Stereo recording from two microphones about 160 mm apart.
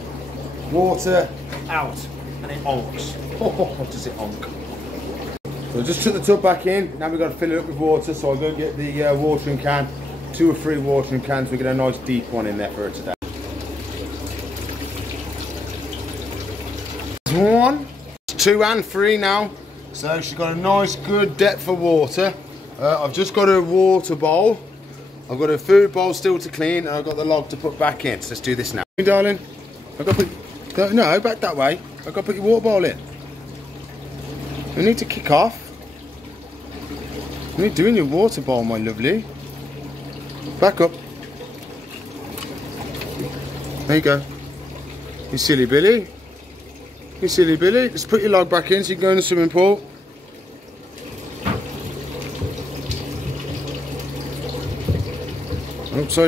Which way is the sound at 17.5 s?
5° right (ahead or behind).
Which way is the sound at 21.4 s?
Centre (ahead or behind).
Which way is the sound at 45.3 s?
20° right (ahead or behind).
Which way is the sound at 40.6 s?
20° right (ahead or behind).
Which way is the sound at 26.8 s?
25° left (ahead or behind).